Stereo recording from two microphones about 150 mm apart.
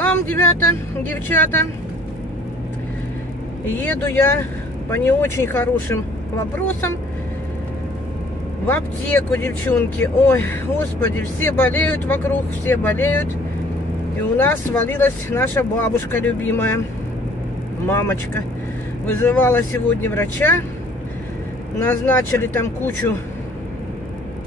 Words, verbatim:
Там, ребята, девчата, еду я по не очень хорошим вопросам в аптеку, девчонки. Ой, господи, все болеют вокруг, все болеют. И у нас свалилась наша бабушка любимая, мамочка. Вызывала сегодня врача, назначили там кучу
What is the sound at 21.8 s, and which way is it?
A man's voice, 10° left (ahead or behind).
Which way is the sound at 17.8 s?
15° left (ahead or behind).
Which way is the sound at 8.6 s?
15° left (ahead or behind).